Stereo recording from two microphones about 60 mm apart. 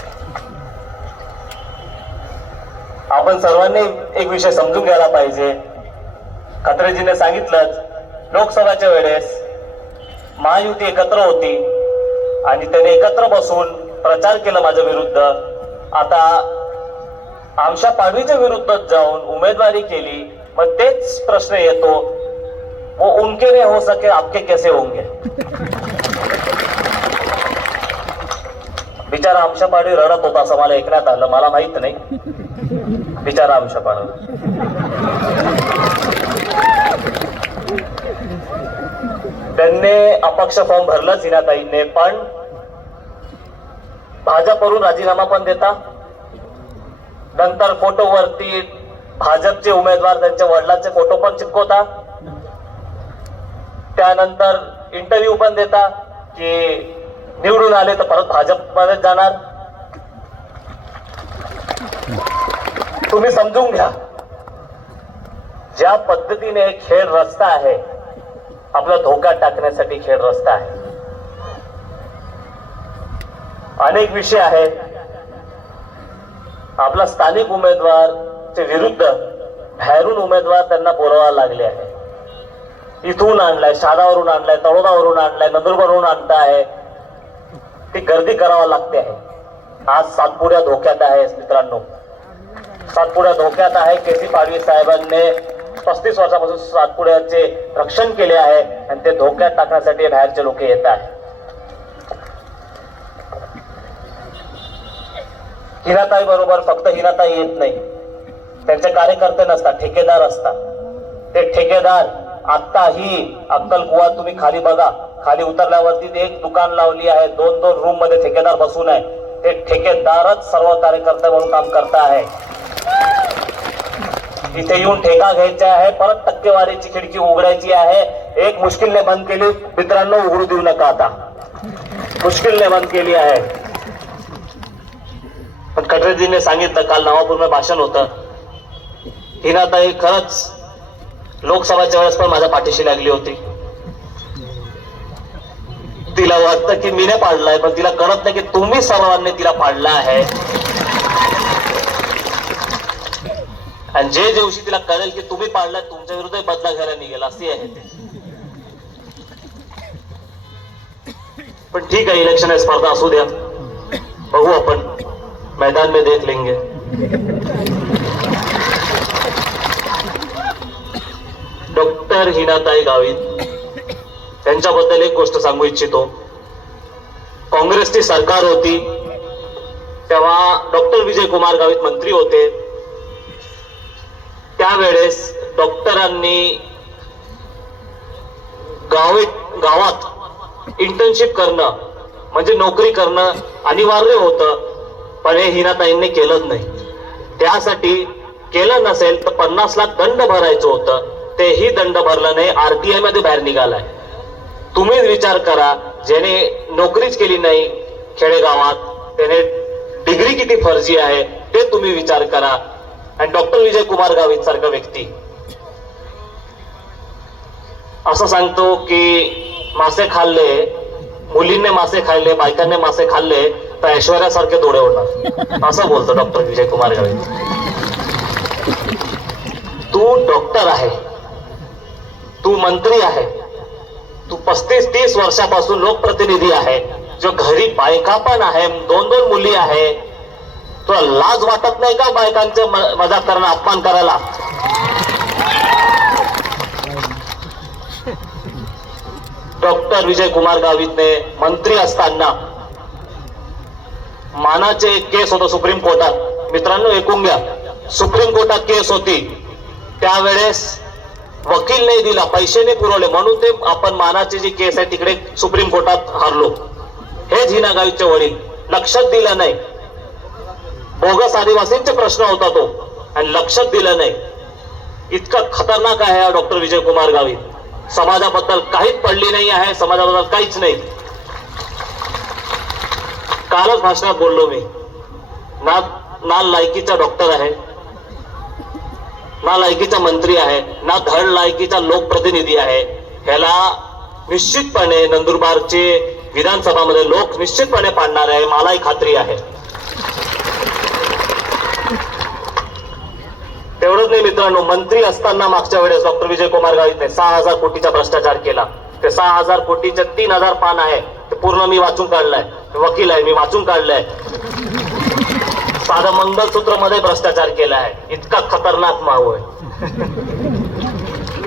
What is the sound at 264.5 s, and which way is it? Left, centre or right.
A man's voice, right.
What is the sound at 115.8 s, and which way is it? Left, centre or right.
A man's voice, left.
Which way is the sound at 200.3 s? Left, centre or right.
Right.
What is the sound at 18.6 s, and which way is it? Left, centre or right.
A man's voice, right.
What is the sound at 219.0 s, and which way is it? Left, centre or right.
A man's voice, right.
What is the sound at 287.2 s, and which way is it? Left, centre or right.
A man's voice, right.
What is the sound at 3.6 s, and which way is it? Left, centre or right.
A man's voice, right.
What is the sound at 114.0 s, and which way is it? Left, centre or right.
A man's voice, left.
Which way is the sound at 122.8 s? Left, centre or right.
Centre.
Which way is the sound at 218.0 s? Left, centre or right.
Centre.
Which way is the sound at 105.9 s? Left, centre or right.
Right.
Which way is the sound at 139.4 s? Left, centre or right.
Right.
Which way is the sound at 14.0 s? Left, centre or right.
Right.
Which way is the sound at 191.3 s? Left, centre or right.
Centre.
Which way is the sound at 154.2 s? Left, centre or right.
Right.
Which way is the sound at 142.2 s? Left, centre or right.
Right.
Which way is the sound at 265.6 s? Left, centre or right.
Centre.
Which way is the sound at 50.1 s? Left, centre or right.
Left.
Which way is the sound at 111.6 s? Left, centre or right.
Right.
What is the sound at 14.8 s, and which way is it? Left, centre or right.
A man's voice, left.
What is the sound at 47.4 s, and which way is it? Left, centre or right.
A man's voice, left.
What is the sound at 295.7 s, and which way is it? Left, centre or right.
A man's voice, right.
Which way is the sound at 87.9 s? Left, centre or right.
Left.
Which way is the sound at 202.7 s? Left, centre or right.
Right.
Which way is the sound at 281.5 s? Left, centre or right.
Centre.